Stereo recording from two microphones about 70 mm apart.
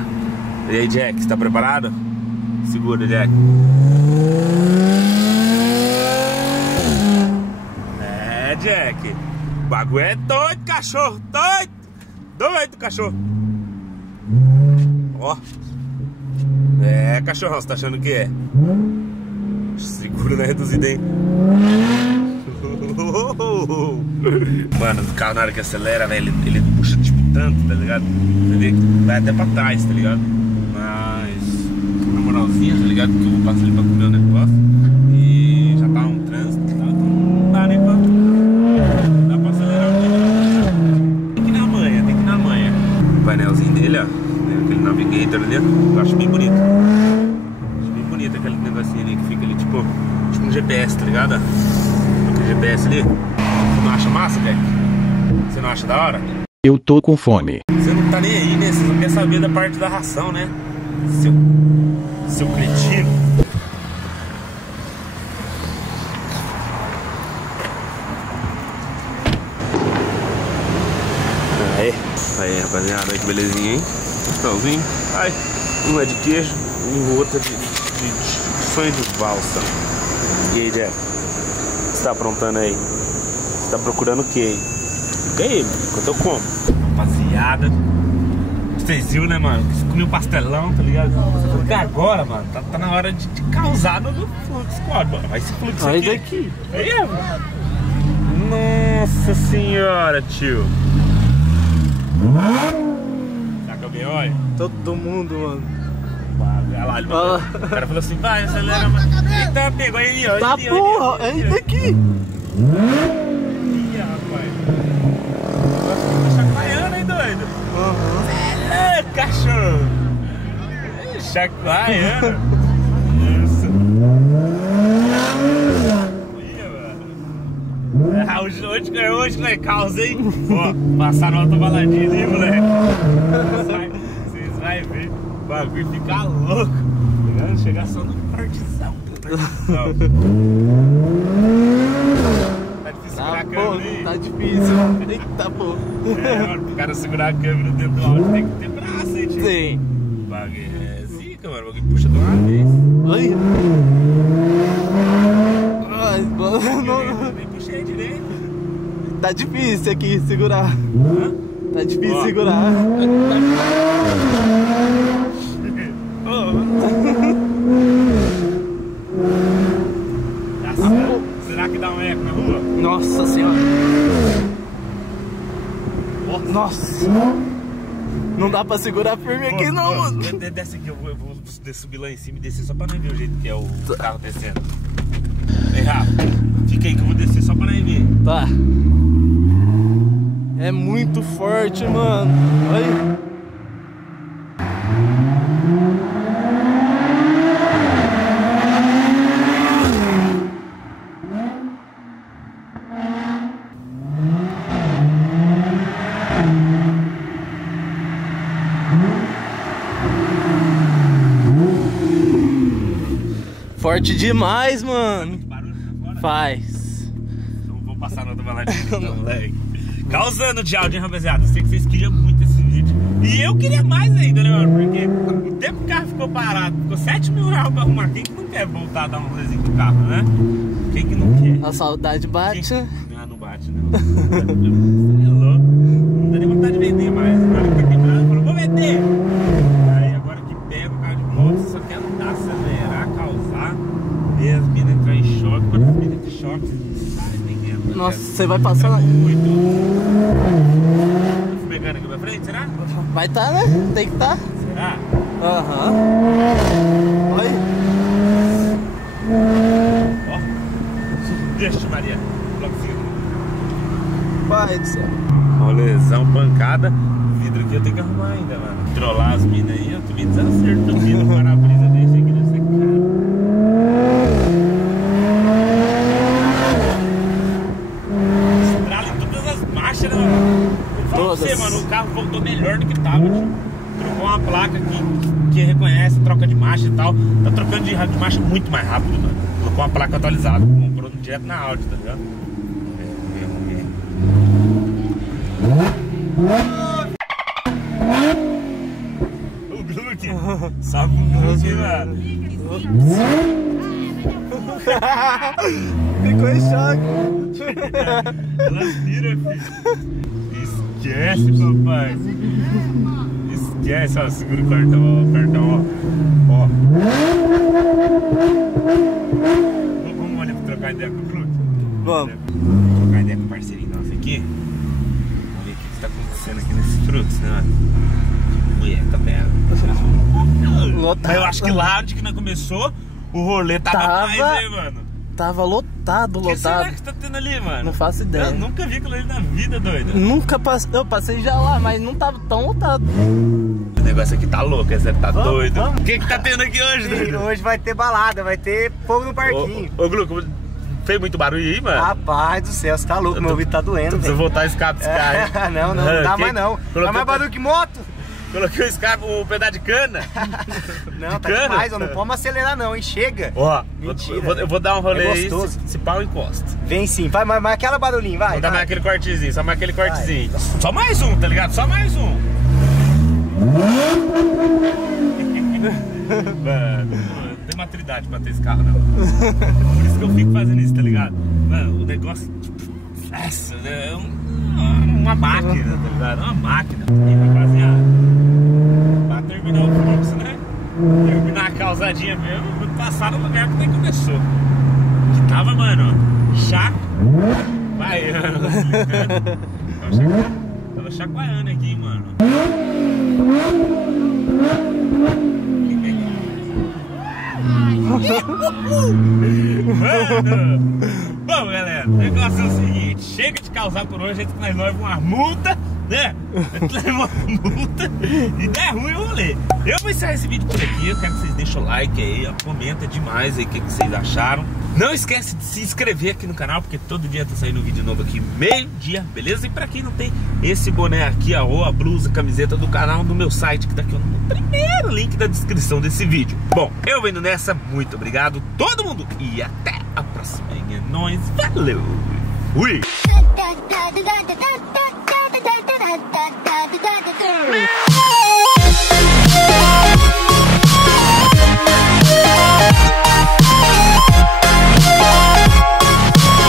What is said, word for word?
E aí, Jack, tá preparado? Segura, Jack. É, Jack. O bagulho é doido, cachorro. Doido. Doido, cachorro. Ó. É, cachorrão, você tá achando o que é? Segura na reduzida, hein? Mano, o carro na hora que acelera, velho, ele, ele puxa tipo tanto, tá ligado? Ele vai até pra trás, tá ligado? Mas, na moralzinha, tá ligado? Porque eu vou passar ali pra comer o negócio. E já tá um trânsito, tá? Não dá nem pra... Não dá pra acelerar muito. Tem que ir na manha, tem que ir na manha. O painelzinho dele, ó. Aquele navigator ali, eu acho bem bonito. Acho bem bonito aquele negocinho ali que fica ali, tipo, tipo um G P S, tá ligado? Aquele G P S ali. Você não acha massa, velho? Você não acha da hora? Eu tô com fome. Você não tá nem aí, né? Você não quer saber da parte da ração, né? Seu... Seu cretino. Aí, aí, rapaziada, olha que belezinha, hein? Pãozinho. Ai, um é de queijo e o outro é de, de, de sonho de valsa. E aí, Jack? O que você tá aprontando aí? Você tá procurando o que aí? Fica aí, mano, enquanto eu como. Rapaziada, vocês viram, né, mano? Você comeu pastelão, tá ligado? Porque agora, mano, tá, tá na hora de, de causar no Flux Squad, mano. Vai esse Flux aqui. Olha daqui. Aí, mano. Nossa senhora, tio. Olha. Todo mundo, mano. Olha lá, ele ah. O cara falou assim, vai, acelera, mano. Eita, pegou aí, ó. Tá, porra, é daqui. Ih, rapaz. Tá chacoalhando, hein, doido? Uhum. É, cachorro. É, chacoalhando. Isso. Ih, mano. Hoje, hoje, hoje não é causa, hein? Ó, passaram outra baladinha ali, moleque. Vocês vão ver, o bagulho fica louco. Chegar só no partizão. Tá difícil segurar a câmera aí? Tá difícil. Eita, pô. É, mano, pro cara segurar a câmera dentro do áudio tem que ter braço, hein, tio? Sim. O bagulho é zica, mano. O bagulho puxa de uma vez. Oi. Ai, mano. Eu nem puxei direito. Tá difícil aqui segurar. Hã? Tá difícil ó. Segurar. Nossa, será que dá um eco na rua? Nossa senhora. Nossa. Não dá pra segurar firme aqui oh, não, oh, mano. Desce aqui, eu vou, eu vou subir lá em cima e descer só pra não ver o jeito que é o carro descendo. Vem, Rafa, fica aí que eu vou descer só pra não ver. Tá. É muito forte, mano. Olha. Forte demais, mano. Faz. Então vou passar na outra baladinha, então, moleque. Causando de áudio, hein, rapaziada? Eu sei que vocês queriam muito esse vídeo. E eu queria mais ainda, né, mano? Porque o tempo que o carro ficou parado, ficou sete mil reais pra arrumar. Quem que não quer voltar a dar um rolezinho com o carro, né? Quem que não quer? A saudade bate. Quem... Ah, não bate não. Você é louco. Não dá nem vontade de vender mais. O cara que tá quebrado falou, vou vender! Aí agora que pega o carro de volta, você só quer andar, acelerar, causar, ver as minas entrar em choque, quando as minas entram em choque, você sai vendendo. Nossa, você vai passar lá. Muito. Tá pegando aqui pra frente, será? Vai tá, né? Tem que tá. Será? Aham. Uhum. Oi. Ó. Deixa, Maria. Pai do céu. Rolezão, pancada. O vidro aqui eu tenho que arrumar ainda, mano. Trollar as minas aí, eu tô me desacerto. O vidro para-brisa desse aqui deve ser caro. Estrala em todas as marchas, né, mano? Eu falo pra você, mano, o carro voltou melhor do que tava, tio. Trocou uma placa aqui que reconhece troca de marcha e tal. Tá trocando de, de marcha muito mais rápido, mano. Colocou uma placa atualizada, comprou direto na Audi, tá ligado? O Gluck, salve o Gluck, mano. Ficou em choque. Elas viram, filho. Esquece, papai. Esquece, ó, segura o cartão, ó, o cartão, ó. Ó. Vamos ali pra trocar ideia com o Gluck? Vamos. Vamos trocar ideia com o parceirinho nosso aqui. Tá acontecendo aqui nesses frutos, né, mano? Mulher, tá perto. Eu acho que lá onde que não começou, o rolê tava, tava mais, né, mano? Tava lotado, lotado. O que será que tá tendo ali, mano? Não faço ideia. Eu nunca vi aquilo ali na vida, doido. Nunca passei, eu passei já lá, mas não tava tão lotado. O negócio aqui tá louco, você tá vamos, doido. Vamos. O que que tá tendo aqui hoje, doido? Hoje vai ter balada, vai ter fogo no parquinho. Ô, ô Gluco, fez muito barulho aí, mano? Rapaz do céu, você tá louco, tô, meu ouvido tá doendo. Precisa voltar o escape desse carro. É, não, não, não dá mais não. Dá mais barulho que moto. Coloquei o escape, um pedaço de cana. Não, de tá cana. Demais, ó, não pode acelerar não, hein? Chega. Ó, mentira. Eu vou, eu vou dar um rolê é aí, se, se pau encosta. Vem sim, vai, mais, mais aquela barulhinho, vai. Vou dar mais aquele cortezinho, só mais aquele cortezinho. Vai. Só mais um, tá ligado? Só mais um. Mano, não tem maturidade pra ter esse carro, não. Por isso que eu fico fazendo isso, tá ligado? Mano, o negócio, tipo, essa, é um, uma máquina, tá ligado? Uma máquina. E rapaziada, pra terminar o fluxo, né? Terminar a causadinha mesmo, vou passar no lugar que nem começou. Que tava, mano, chá, baiano, tava chacoalhando aqui, mano. Mano, bom, galera, o negócio é o seguinte: chega de causar por hoje, a gente nós leva uma multa, né? A gente leva uma multa e der ruim o rolê. Eu vou encerrar esse vídeo por aqui. Eu quero que vocês deixem o like aí, ó, comenta demais aí o que, que vocês acharam. Não esquece de se inscrever aqui no canal, porque todo dia tá saindo um vídeo novo aqui, meio dia, beleza? E pra quem não tem esse boné aqui, ó, ou a blusa, a camiseta do canal, do meu site, que tá aqui no primeiro link da descrição desse vídeo. Bom, eu indo nessa, muito obrigado todo mundo e até a próxima. É nóis, valeu! Fui!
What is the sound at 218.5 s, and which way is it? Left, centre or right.
Speech, centre.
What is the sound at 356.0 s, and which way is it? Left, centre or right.
Speech, centre.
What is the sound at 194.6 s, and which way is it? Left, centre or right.
Vehicle, centre.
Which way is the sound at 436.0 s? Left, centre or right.
Centre.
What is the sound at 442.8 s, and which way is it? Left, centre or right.
Music, centre.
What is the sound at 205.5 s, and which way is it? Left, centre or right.
Vehicle, centre.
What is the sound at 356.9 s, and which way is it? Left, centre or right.
Speech, centre.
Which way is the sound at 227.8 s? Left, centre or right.
Centre.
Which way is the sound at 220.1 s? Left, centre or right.
Centre.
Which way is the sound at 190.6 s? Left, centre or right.
Centre.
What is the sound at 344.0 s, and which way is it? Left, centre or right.
Speech, centre.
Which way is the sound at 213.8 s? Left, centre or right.
Centre.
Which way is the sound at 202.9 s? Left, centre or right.
Centre.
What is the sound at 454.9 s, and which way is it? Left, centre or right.
Music, centre.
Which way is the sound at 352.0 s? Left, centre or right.
Centre.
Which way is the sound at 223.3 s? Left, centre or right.
Centre.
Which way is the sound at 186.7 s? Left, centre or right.
Centre.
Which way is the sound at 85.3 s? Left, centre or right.
Centre.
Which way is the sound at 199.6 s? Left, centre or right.
Right.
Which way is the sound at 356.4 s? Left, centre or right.
Centre.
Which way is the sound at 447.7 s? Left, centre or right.
Centre.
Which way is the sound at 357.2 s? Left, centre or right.
Centre.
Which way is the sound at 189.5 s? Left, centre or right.
Right.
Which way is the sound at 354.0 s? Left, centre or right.
Centre.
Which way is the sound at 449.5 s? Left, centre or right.
Centre.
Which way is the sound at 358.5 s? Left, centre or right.
Centre.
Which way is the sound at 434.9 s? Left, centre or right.
Centre.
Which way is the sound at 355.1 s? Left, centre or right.
Centre.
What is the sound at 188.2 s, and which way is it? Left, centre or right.
Speech, centre.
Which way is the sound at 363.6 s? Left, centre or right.
Centre.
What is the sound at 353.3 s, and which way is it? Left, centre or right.
Speech, centre.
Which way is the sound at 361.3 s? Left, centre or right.
Centre.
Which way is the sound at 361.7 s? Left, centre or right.
Centre.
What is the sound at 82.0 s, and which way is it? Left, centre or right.
Hum, centre.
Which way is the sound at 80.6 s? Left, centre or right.
Left.